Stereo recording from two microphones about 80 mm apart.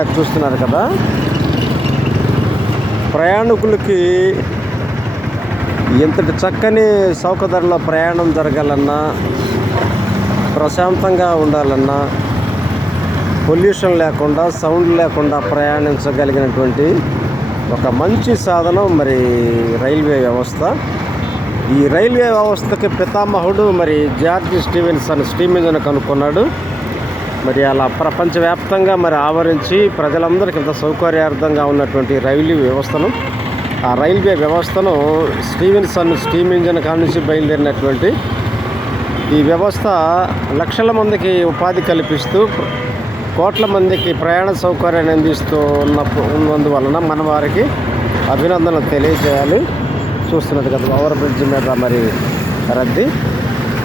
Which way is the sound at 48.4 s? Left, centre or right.
Centre.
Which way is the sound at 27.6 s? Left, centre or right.
Left.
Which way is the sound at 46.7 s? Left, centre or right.
Centre.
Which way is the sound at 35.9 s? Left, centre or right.
Centre.